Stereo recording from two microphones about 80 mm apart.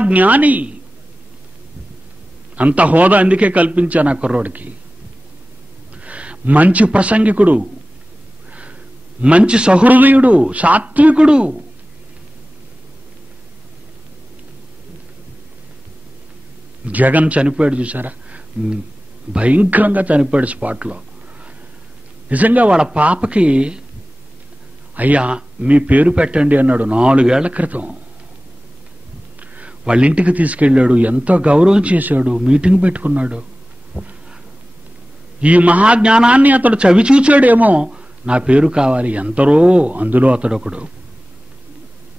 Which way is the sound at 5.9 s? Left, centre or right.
Centre.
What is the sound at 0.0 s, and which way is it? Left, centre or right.
A man's voice, centre.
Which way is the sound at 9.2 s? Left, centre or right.
Centre.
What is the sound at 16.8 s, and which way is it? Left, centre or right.
A man's voice, centre.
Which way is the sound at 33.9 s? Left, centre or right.
Right.